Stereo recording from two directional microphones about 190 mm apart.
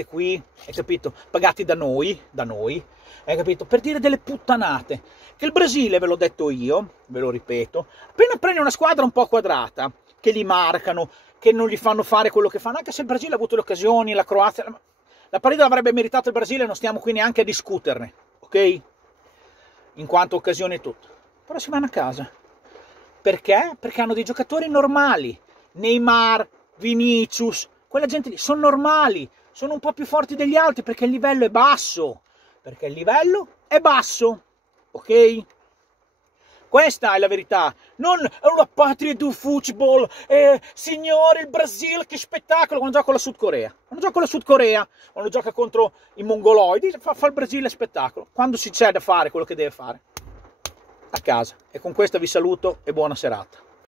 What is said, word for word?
qui, hai capito? Pagati da noi, da noi, hai capito? Per dire delle puttanate. Che il Brasile, ve l'ho detto io, ve lo ripeto, appena prende una squadra un po' quadrata, che li marcano, che non gli fanno fare quello che fanno, anche se il Brasile ha avuto le occasioni, la Croazia, la partita l'avrebbe meritato il Brasile, non stiamo qui neanche a discuterne, ok? In quanto occasioni e tutto. Però si vanno a casa. Perché? Perché hanno dei giocatori normali. Neymar, Vinicius, quella gente lì sono normali, sono un po' più forti degli altri perché il livello è basso, perché il livello è basso, ok? Questa è la verità, non è una patria du football, eh, signore il Brasile che spettacolo, quando gioca con la Sud Corea, quando gioca con la Sud Corea, quando gioca contro i mongoloidi, fa, fa il Brasile spettacolo, quando si c'è da fare quello che deve fare, a casa. E con questo vi saluto e buona serata.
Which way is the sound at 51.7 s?
15° left (ahead or behind).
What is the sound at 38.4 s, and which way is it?
Speech, 20° left (ahead or behind).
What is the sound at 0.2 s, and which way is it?
Speech, 60° left (ahead or behind).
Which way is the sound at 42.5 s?
20° left (ahead or behind).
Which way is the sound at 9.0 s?
25° left (ahead or behind).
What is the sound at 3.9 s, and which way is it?
Speech, 20° left (ahead or behind).